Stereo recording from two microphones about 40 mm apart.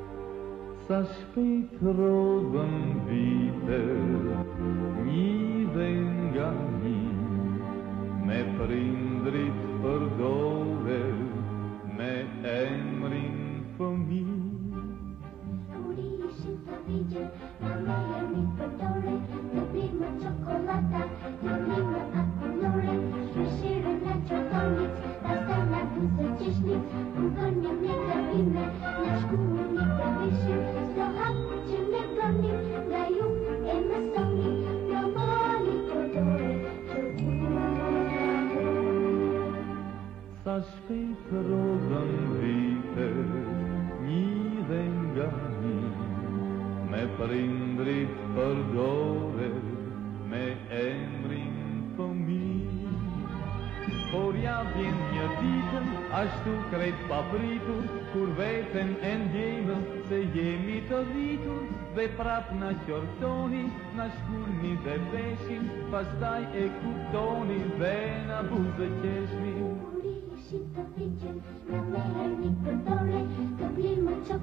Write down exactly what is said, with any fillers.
Sa švejtrodom vítr ní venganí, me prindrit për dove, me emrin fëmi. Skuri ishin të vigjër, na me emrin për dore, të bimë qokolata, të bimë akulore, shëshirën në qotonit, pastaj na buzë qishnit, unë një gabime, na shkuën një gabishim, s'do hapë që ne pronim, nga ju e mësoni, në mali për dore, që sa shpejt rodën vite, një dhe nga një, me prindrit për dore, me emrin fëmi. Por ja vjen një ditën, ashtu krejt papritur, kur veten e ndjejmë se jemi të vitur, dhe prap na qortoni, na shkurni dhe veshin, pastaj e kuptoni dhe na buzë qeshni. Shqip të fiqen, në me herni për dore, të blimë që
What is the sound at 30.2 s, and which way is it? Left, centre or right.
Music, left.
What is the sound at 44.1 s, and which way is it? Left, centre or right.
Music, left.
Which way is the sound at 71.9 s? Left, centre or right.
Centre.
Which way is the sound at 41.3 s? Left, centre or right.
Centre.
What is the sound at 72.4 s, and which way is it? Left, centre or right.
Music, centre.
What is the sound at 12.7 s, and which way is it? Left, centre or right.
Music, centre.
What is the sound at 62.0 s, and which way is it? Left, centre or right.
Music, centre.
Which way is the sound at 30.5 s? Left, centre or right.
Centre.